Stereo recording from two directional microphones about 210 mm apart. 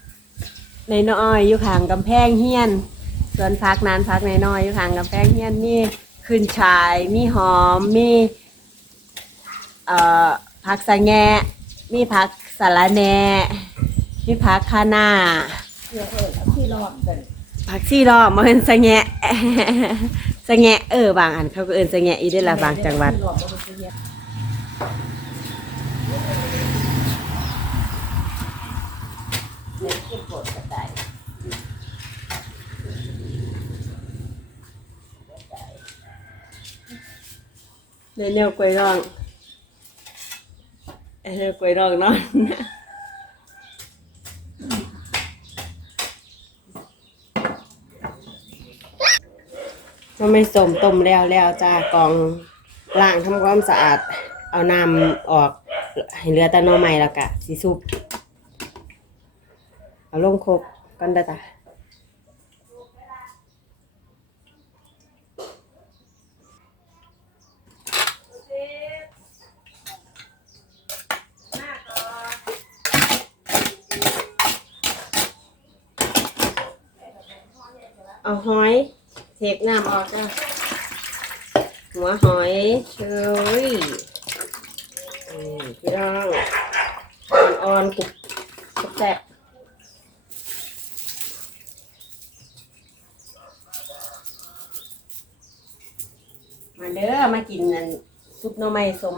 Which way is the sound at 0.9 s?
5° left (ahead or behind).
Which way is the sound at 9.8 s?
5° right (ahead or behind).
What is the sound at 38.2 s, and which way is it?
Speech, 20° left (ahead or behind).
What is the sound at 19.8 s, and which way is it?
Speech, centre (ahead or behind).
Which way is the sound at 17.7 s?
Centre (ahead or behind).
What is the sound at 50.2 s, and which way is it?
Speech, 35° left (ahead or behind).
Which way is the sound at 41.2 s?
30° left (ahead or behind).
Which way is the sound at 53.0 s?
40° left (ahead or behind).